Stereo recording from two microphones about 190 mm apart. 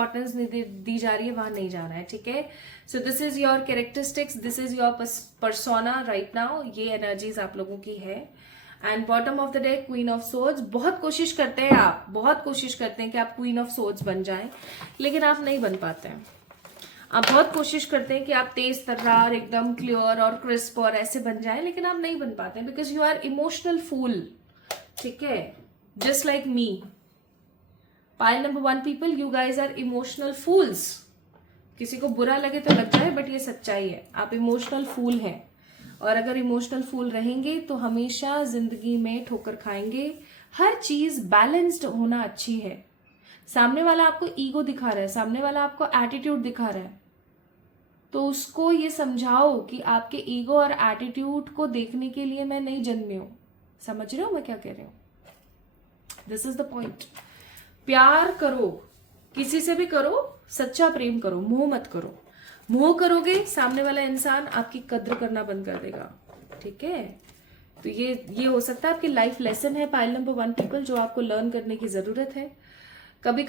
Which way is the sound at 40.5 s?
40° right (ahead or behind).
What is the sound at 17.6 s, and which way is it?
A woman's voice, 65° right (ahead or behind).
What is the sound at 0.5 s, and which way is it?
A woman's voice, 60° right (ahead or behind).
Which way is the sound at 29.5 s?
50° right (ahead or behind).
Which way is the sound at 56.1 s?
40° right (ahead or behind).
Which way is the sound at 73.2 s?
65° right (ahead or behind).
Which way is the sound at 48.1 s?
35° right (ahead or behind).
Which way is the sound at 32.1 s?
65° right (ahead or behind).